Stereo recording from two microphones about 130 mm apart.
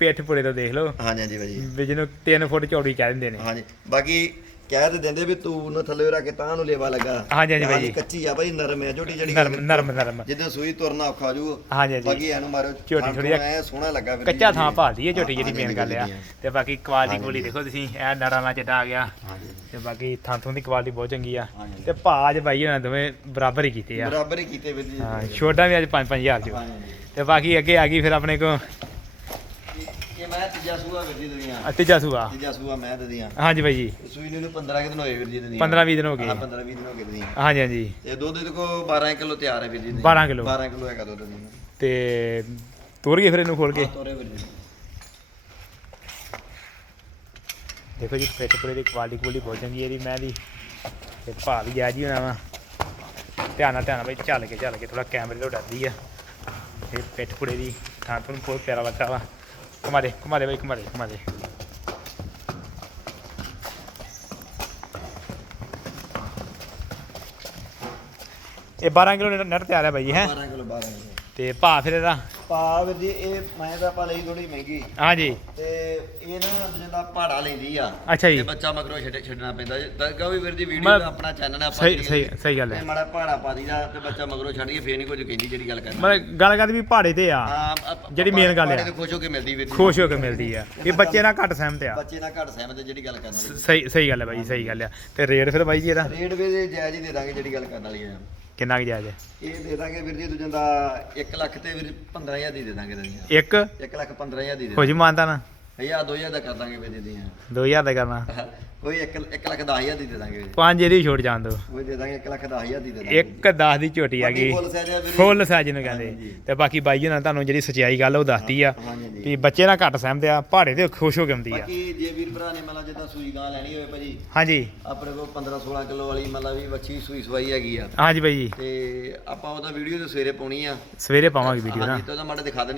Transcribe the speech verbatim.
ਪਿੱਠ ਪੁਰੇ ਤੋਂ ਦੇਖ ਲਓ। ਹਾਂਜੀ ਹਾਂਜੀ ਭਾਜੀ ਵੀ ਜਿਹਨੂੰ ਤਿੰਨ ਫੁੱਟ ਚੌੜੀ ਕਹਿ ਦਿੰਦੇ ਨੇ। ਹਾਂਜੀ ਬਾਕੀ ਕਹਿ ਤੇ ਦਿੰਦੇ ਵੀ ਤੂੰ ਨੂੰ ਥੱਲੇ ਰੱਖ ਕੇ ਤਾਂ ਨੂੰ ਲੇਵਾ ਲੱਗਾ। ਹਾਂਜੀ ਹਾਂਜੀ ਭਾਜੀ ਕੱਚੀ ਆ ਭਾਈ ਨਰਮ ਹੈ ਝੋਟੀ ਜਿਹੜੀ ਨਰਮ ਨਰਮ ਨਰਮ ਜਦੋਂ ਸੂਈ ਤੁਰਨਾ ਔਖਾ ਜੂ। ਹਾਂਜੀ ਹਾਂਜੀ ਬਾਕੀ ਇਹਨੂੰ ਮਾਰੋ ਝੋਟੀ ਥੋੜੀ ਐ ਸੋਹਣਾ ਲੱਗਾ ਕੱਚਾ ਥਾਂ ਭਾਲਦੀ ਹੈ ਝੋਟੀ ਜਿਹੜੀ ਮੇਨ ਗੱਲ ਆ। ਤੇ ਬਾਕੀ ਕੁਆਲਿਟੀ ਕੁਆਲਿਟੀ ਦੇਖੋ ਤੁਸੀਂ ਇਹ ਨਰਾਂ ਨਾਲ ਚਟਾ ਆ ਗਿਆ। ਤੇ ਬਾਕੀ ਥਾਂ ਥੋਂ ਦੀ ਕੁਆਲਿਟੀ ਬਹੁਤ ਚੰਗੀ ਆ। ਤੇ ਭਾਅ ਅੱਜ ਬਾਈ ਉਹਨਾਂ ਦੋਵੇਂ ਬਰਾਬਰ ਹੀ ਕੀਤੇ ਆ ਬਰਾਬਰ ਹੀ ਕੀਤੇ ਵੀਰ ਜੀ। ਹਾਂ ਛੋਟਾ ਵੀ ਅੱਜ ਪੰਜ ਪੰਜ ਹਜ਼ਾਰ ਚ। ਤੇ ਬਾਕੀ ਅੱਗੇ ਆ ਗਈ ਫਿਰ ਆਪਣੇ ਕੋਲ ਮੈਂ ਤੀਜਾ ਸੂਆ ਵੀਰ ਜੀ ਦੁਨੀਆ ਤੀਜਾ ਸੂਆ ਤੀਜਾ ਸੂਆ ਮੈਂ ਦਦੀਆਂ। ਹਾਂਜੀ ਭਾਈ ਜੀ ਸੂਈ ਨੂੰ ਪੰਦਰਾਂ ਦਿਨ ਹੋਏ ਵੀਰ ਜੀ ਦੁਨੀਆ ਪੰਦਰਾਂ ਵੀਹ ਦਿਨ ਹੋ ਗਏ। ਹਾਂ ਪੰਦਰਾਂ ਵੀਹ ਦਿਨ ਹੋ ਗਏ ਦੁਨੀਆ। ਹਾਂਜੀ ਹਾਂਜੀ ਤੇ ਦੁੱਧ ਦੇਖੋ ਬਾਰਾਂ ਕਿਲੋ ਤਿਆਰ ਹੈ ਵੀਰ ਜੀ। ਬਾਰਾਂ ਕਿਲੋ ਬਾਰਾਂ ਕਿਲੋ ਹੈਗਾ ਦੁੱਧ ਤੇ ਤੋਰ ਗਏ ਫਿਰ ਇਹਨੂੰ ਖੋਲ ਕੇ ਤੋਰੇ ਵੀਰ ਜੀ। ਦੇਖੋ ਜੀ ਪਿੱਠ ਪੁਰੇ ਦੀ ਕੁਆਲਿਟੀ ਕੁਆਲਿਟੀ ਬਹੁਤ ਚੰਗੀ ਇਹਦੀ ਮੈਂ ਦੀ ਤੇ ਭਾਅ ਵੀ ਜਾਇਜ਼ ਹੀ ਹੋਣਾ ਵਾ। ਧਿਆਨ ਨਾਲ ਧਿਆਨ ਨਾਲ ਭਾਈ ਚੱਲ ਕੇ ਚੱਲ ਕੇ ਥੋੜਾ ਕੈਮਰੇ ਤੋਂ ਡਰਦੀ ਆ। ਇਹ ਪਿੱਠ ਪੁਰੇ ਦੀ ਥਾਂ ਤੁਹਾਨੂੰ ਬਹੁਤ ਪਿਆਰਾ ਬੱਚਾ ਵਾ। ਘੁਮਾ ਦੇ ਘੁਮਾ ਦੇ ਬਾਈ ਘੁਮਾ ਦੇ ਘੁਮਾ ਦੇ। ਇਹ ਬਾਰਾਂ ਕਿਲੋ ਨਰ ਤਿਆਰ ਹੈ ਬਾਈ ਹੈ। ਬਾਰਾਂ ਕਿਲੋ ਬਾਰਾਂ ਕਿਲੋ ਤੇ ਭਾਅ ਫਿਰ ਇਹਦਾ ਭਾਅ ਵੀਰ ਜੀ ਇਹ ਮੈਂ ਤਾਂ ਆਪਾਂ ਲਈ ਥੋੜੀ ਮਹਿੰਗੀ। ਹਾਂਜੀ ਤੇ ਇਹ ਨਾ ਜਿੰਦਾ ਪਹਾੜਾ ਲੈਂਦੀ ਆ। ਅੱਛਾ ਜੀ ਤੇ ਬੱਚਾ ਮਗਰੋਂ ਛੱਡ ਛੱਡਣਾ ਪੈਂਦਾ ਦਰਗਾ ਵੀ ਵੀਰ ਜੀ ਵੀਡੀਓ ਆਪਣਾ ਚੈਨਲ ਆਪਾਂ ਸਹੀ ਸਹੀ ਸਹੀ ਗੱਲ ਹੈ। ਮਾੜਾ ਪਹਾੜਾ ਪਾ ਦੀਦਾ ਤੇ ਬੱਚਾ ਮਗਰੋਂ ਛੱਡ ਕੇ ਫੇਰ ਨਹੀਂ ਕੁਝ ਕਹਿੰਦੀ ਜਿਹੜੀ ਗੱਲ ਕਰਨੀ ਮਤਲਬ ਗੱਲ ਕਰਦੀ ਵੀ ਪਹਾੜੇ ਤੇ ਆ ਜਿਹੜੀ ਮੇਨ ਗੱਲ ਆ ਖੁਸ਼ ਹੋ ਕੇ ਮਿਲਦੀ ਵੀਰ ਖੁਸ਼ ਹੋ ਕੇ ਮਿਲਦੀ ਆ ਇਹ ਬੱਚੇ ਨਾਲ ਘੱਟ ਸਹਿਮਤ ਆ ਬੱਚੇ ਨਾਲ ਘੱਟ ਸਹਿਮਤ ਜਿਹੜੀ ਗੱਲ ਕਰਨੀ ਸਹੀ ਸਹੀ ਗੱਲ ਹੈ ਬਾਈ ਸਹੀ ਗੱਲ ਆ। ਤੇ ਰੇਟ ਫਿਰ ਬਾਈ ਜੀ ਇਹਦਾ ਰੇਟ ਵੀ ਜਾਇਜ਼ ਹੀ ਦੇ ਦਾਂਗੇ ਜਿਹੜੀ ਗੱਲ ਕਰਨ ਵਾਲੀ ਆ। ਕਿੰਨਾ ਕੁ ਜਾਇਜ਼ ਹੈ ਇਹ ਦੇ ਦਾਂਗੇ ਵੀਰ ਜੀ ਦੂਜੇ ਦਾ ਇੱਕ ਲੱਖ ਤੇ ਵੀਰ ਪੰਦਰਾਂ ਹਜ਼ਾਰ ਦੀ ਦੇ ਦਾਂਗੇ ਦੁਨੀਆ। ਇੱਕ ਇੱਕ ਲੱਖ ਪੰਦਰਾਂ ਹਜ਼ਾਰ ਦੀ ਦੇ ਹੋ ਜੀ ਮਾਨਤਾ ਨਾ ਹਜ਼ਾਰ ਦੋ ਹਜ਼ਾਰ ਦਾ ਕਰ ਦਾਂਗੇ ਵੀਰ ਜੀ। ਦੋ ਹਜ਼ਾਰ ਦਾ ਕਰਨਾ ਕੋਈ ਇੱਕ ਇੱਕ ਲੱਖ ਦਸ ਹਜ਼ਾਰ ਦੀ ਦੇ ਦਾਂਗੇ। ਪੰਜ ਇਹਦੀ ਛੋਟ ਜਾਣ ਦੋ ਉਹ ਦੇ ਦਾਂਗੇ ਇੱਕ ਲੱਖ ਦਸ ਹਜ਼ਾਰ ਦੀ ਦੇ ਦਾਂਗੇ। ਇੱਕ ਦਸ ਦੀ ਝੋਟੀ ਆ ਗਈ ਫੁੱਲ ਸਾਈਜ਼ ਨੂੰ ਕਹਿੰਦੇ। ਤੇ ਬਾਕੀ ਬਾਈ ਉਹਨਾਂ ਤੁਹਾਨੂੰ ਜਿਹੜੀ ਸੱਚਾਈ ਗੱਲ ਉਹ ਦੱਸਦੀ ਆ ਵੀ ਬੱਚੇ ਨਾਲ ਘੱਟ ਸਹਿਮਦੇ ਆ ਪਹਾੜੇ ਤੇ ਖੁਸ਼ ਹੋ ਕੇ ਆਉਂਦੀ ਆ। ਬਾਕੀ ਜੇ ਵੀਰ ਭਰਾ ਨੇ ਮਤਲਬ ਜਿੱਦਾਂ ਸੂਈ ਗਾਂ ਲੈਣੀ ਹੋਵੇ ਭਾਜੀ ਹਾਂਜੀ ਆਪਣੇ ਕੋਲ ਪੰਦਰਾਂ ਸੋਲਾਂ ਕਿਲੋ ਵਾਲੀ ਮਤਲਬ ਵੀ ਵੱਛੀ ਸੂਈ ਸਵਾਈ ਹੈਗੀ ਆ। ਹਾਂਜੀ ਬਾਈ ਜੀ ਤੇ ਆਪਾਂ ਉਹਦਾ ਵੀਡੀਓ ਤੇ ਸਵੇਰੇ ਪਾਉਣੀ ਆ ਸਵੇਰੇ ਪਾਵਾਂਗੇ ਵੀਡੀਓ ਨਾ ਤੇ ਉਹਦਾ ਮਾੜਾ ਦਿਖਾ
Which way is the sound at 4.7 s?
70° left (ahead or behind).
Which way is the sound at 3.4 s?
90° left.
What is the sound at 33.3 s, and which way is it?
Speech, 5° left (ahead or behind).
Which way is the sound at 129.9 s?
25° left (ahead or behind).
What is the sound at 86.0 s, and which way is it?
A man's voice, 10° left (ahead or behind).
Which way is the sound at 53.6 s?
10° left (ahead or behind).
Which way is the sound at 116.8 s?
5° right (ahead or behind).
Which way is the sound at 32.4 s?
70° left (ahead or behind).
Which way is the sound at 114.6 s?
75° left (ahead or behind).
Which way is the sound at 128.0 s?
15° left (ahead or behind).